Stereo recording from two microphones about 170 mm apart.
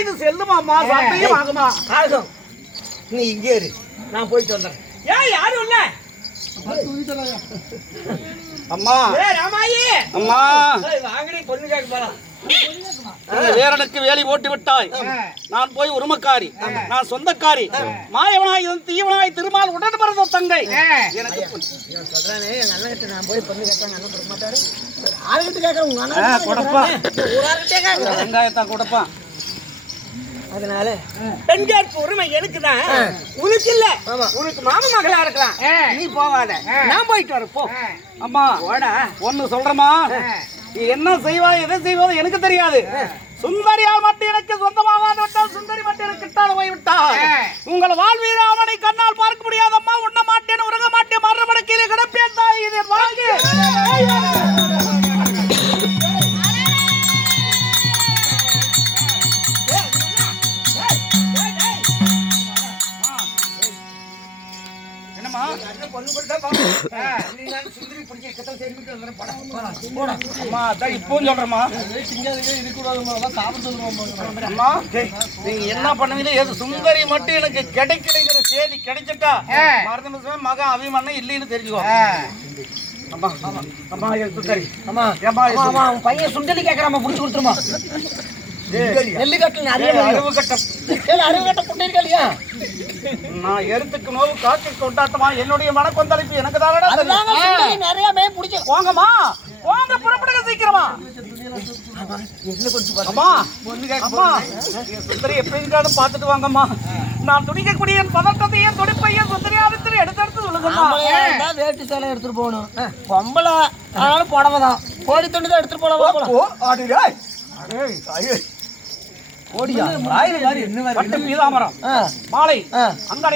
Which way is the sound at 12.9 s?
25° right (ahead or behind).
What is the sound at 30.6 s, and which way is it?
Speech, 15° right (ahead or behind).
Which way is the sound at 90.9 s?
5° left (ahead or behind).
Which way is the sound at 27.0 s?
Centre (ahead or behind).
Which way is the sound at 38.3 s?
10° right (ahead or behind).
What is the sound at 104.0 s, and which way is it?
Speech, 20° right (ahead or behind).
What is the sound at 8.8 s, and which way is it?
Speech, 10° left (ahead or behind).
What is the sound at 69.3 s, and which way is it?
Speech, 5° left (ahead or behind).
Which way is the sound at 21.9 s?
90° right.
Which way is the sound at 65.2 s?
Centre (ahead or behind).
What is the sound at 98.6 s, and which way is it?
Speech, 20° right (ahead or behind).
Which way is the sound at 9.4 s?
5° right (ahead or behind).